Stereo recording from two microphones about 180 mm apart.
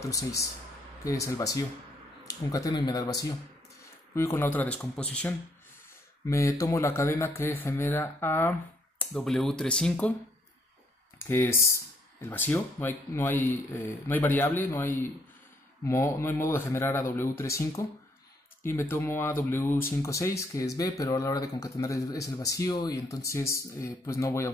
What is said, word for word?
seis, que es el vacío. Concateno y me da el vacío. Voy con la otra descomposición. Me tomo la cadena que genera a W tres cinco, que es el vacío. No hay, no hay, eh, no hay variable, no hay, mo, no hay modo de generar a W tres cinco. Y me tomo a W cinco seis, que es B, pero a la hora de concatenar es, es el vacío, y entonces eh, pues no voy a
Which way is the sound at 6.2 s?
20° left (ahead or behind).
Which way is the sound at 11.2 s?
10° left (ahead or behind).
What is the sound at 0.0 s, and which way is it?
Speech, 20° left (ahead or behind).